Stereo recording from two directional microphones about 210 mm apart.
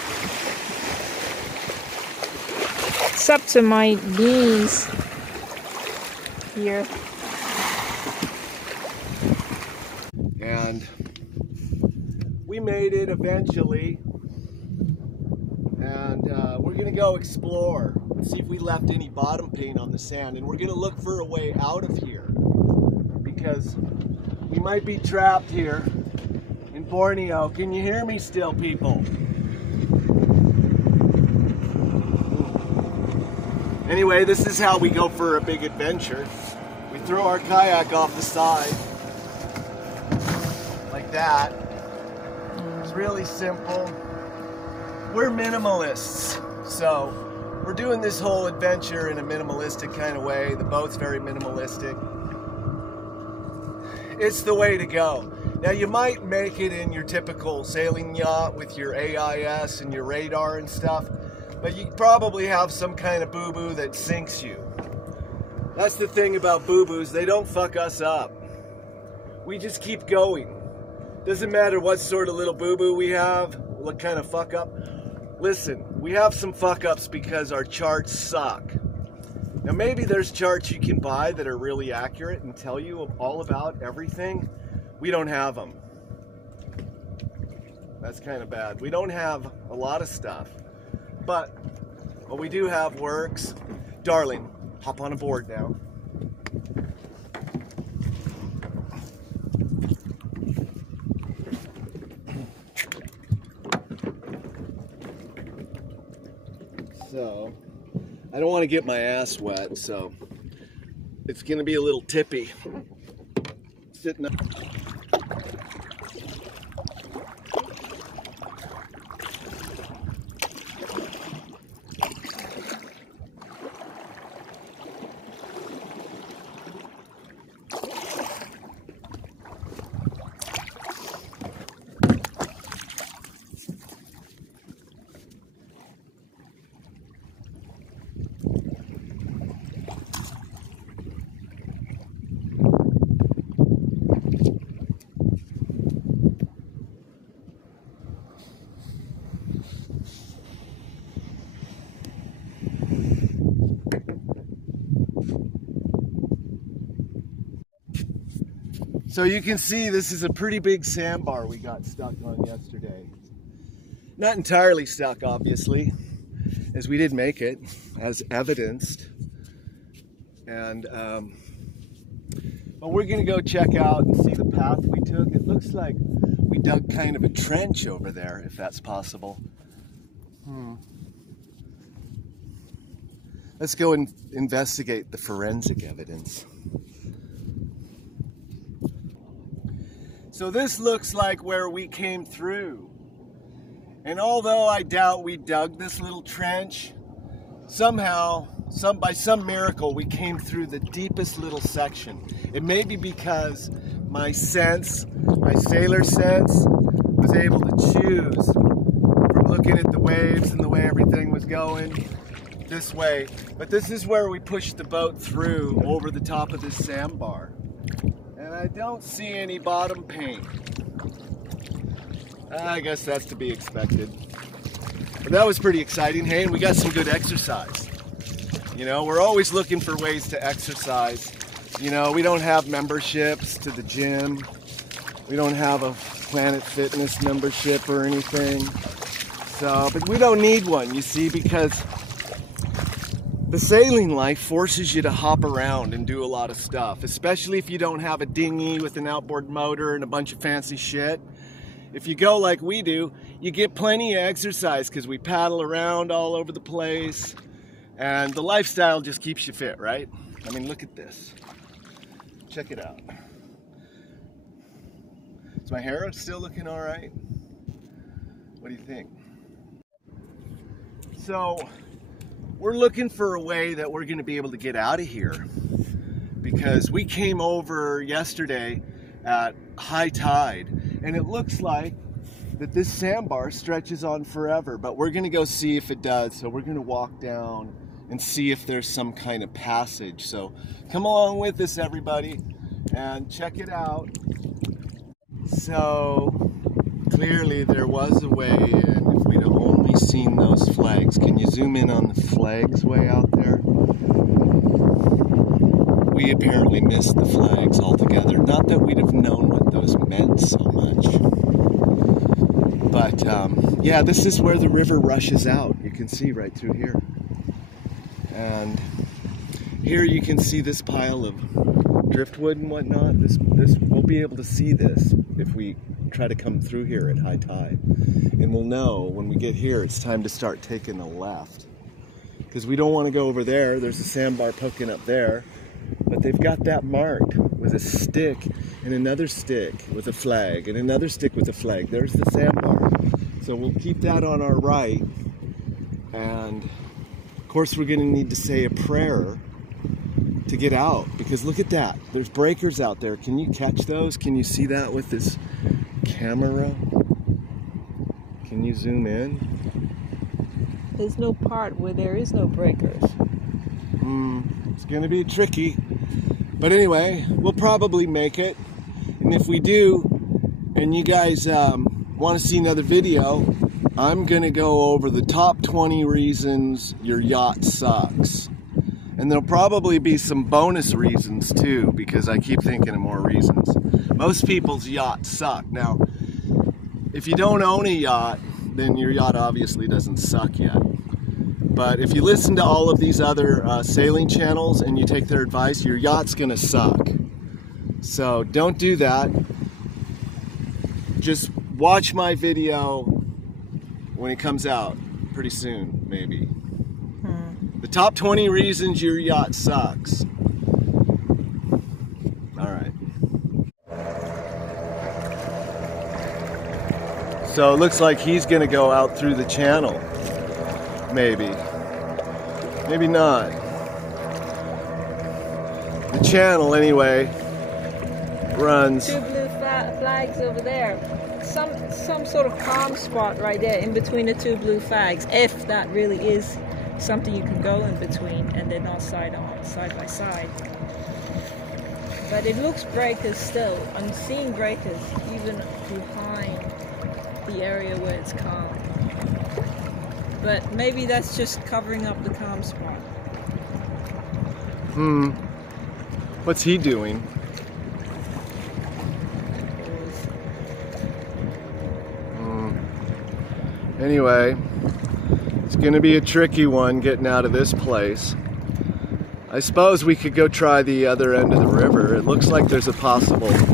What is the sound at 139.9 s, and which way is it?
Boat, 20° left (ahead or behind).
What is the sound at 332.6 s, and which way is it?
Speech, 20° right (ahead or behind).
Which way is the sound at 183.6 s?
15° right (ahead or behind).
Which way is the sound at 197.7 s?
25° left (ahead or behind).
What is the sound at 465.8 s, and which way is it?
Speech, 5° right (ahead or behind).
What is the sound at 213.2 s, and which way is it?
Speech, 5° left (ahead or behind).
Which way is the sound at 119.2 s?
30° left (ahead or behind).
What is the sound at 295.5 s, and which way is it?
Speech, 15° left (ahead or behind).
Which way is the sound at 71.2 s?
10° right (ahead or behind).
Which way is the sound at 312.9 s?
25° left (ahead or behind).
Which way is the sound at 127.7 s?
20° left (ahead or behind).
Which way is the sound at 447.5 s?
65° left (ahead or behind).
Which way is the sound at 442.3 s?
50° left (ahead or behind).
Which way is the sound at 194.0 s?
15° left (ahead or behind).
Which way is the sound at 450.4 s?
55° left (ahead or behind).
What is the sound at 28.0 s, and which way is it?
Speech, 25° left (ahead or behind).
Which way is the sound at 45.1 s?
5° left (ahead or behind).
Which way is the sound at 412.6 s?
10° right (ahead or behind).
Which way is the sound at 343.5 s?
35° right (ahead or behind).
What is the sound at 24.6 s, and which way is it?
Speech, 15° right (ahead or behind).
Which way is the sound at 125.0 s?
35° left (ahead or behind).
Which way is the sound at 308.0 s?
30° left (ahead or behind).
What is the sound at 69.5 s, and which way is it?
Speech, 10° right (ahead or behind).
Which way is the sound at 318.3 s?
35° left (ahead or behind).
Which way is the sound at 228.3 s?
Centre (ahead or behind).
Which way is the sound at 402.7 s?
20° right (ahead or behind).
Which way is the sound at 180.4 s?
20° right (ahead or behind).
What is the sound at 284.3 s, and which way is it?
Speech, 15° left (ahead or behind).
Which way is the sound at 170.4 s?
65° left (ahead or behind).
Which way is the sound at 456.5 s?
5° right (ahead or behind).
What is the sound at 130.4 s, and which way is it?
Boat, 5° left (ahead or behind).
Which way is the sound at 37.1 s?
15° right (ahead or behind).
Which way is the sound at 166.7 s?
50° right (ahead or behind).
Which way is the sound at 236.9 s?
20° right (ahead or behind).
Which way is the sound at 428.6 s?
Centre (ahead or behind).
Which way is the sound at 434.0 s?
65° left (ahead or behind).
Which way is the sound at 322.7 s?
45° right (ahead or behind).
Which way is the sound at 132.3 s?
15° right (ahead or behind).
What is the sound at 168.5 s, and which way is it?
Speech, 50° left (ahead or behind).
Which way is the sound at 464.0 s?
5° right (ahead or behind).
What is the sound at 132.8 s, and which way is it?
Boat, 30° right (ahead or behind).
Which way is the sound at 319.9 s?
40° left (ahead or behind).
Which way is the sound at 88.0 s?
5° right (ahead or behind).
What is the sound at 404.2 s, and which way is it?
Speech, 15° right (ahead or behind).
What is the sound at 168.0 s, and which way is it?
Speech, 30° right (ahead or behind).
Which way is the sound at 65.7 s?
20° right (ahead or behind).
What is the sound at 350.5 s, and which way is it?
Speech, 35° right (ahead or behind).